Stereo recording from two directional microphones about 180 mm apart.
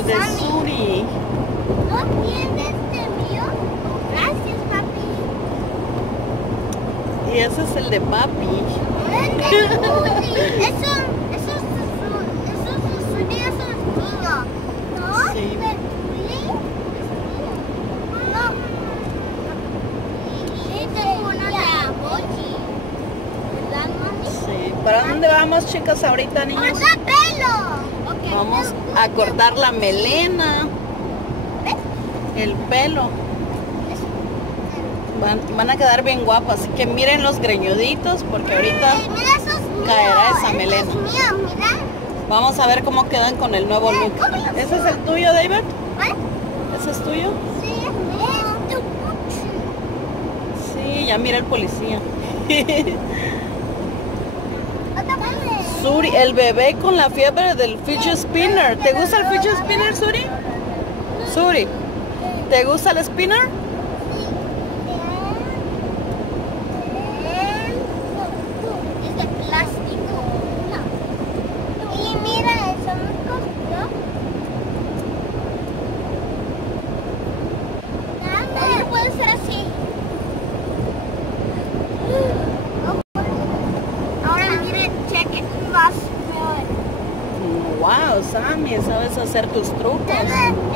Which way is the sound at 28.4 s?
45° left (ahead or behind).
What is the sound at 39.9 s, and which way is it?
Speech, 40° left (ahead or behind).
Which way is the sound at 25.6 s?
45° left (ahead or behind).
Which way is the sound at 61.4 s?
45° left (ahead or behind).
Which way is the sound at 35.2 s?
45° left (ahead or behind).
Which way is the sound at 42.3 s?
35° left (ahead or behind).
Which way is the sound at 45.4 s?
40° left (ahead or behind).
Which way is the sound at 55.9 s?
45° left (ahead or behind).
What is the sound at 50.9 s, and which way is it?
Speech, 40° left (ahead or behind).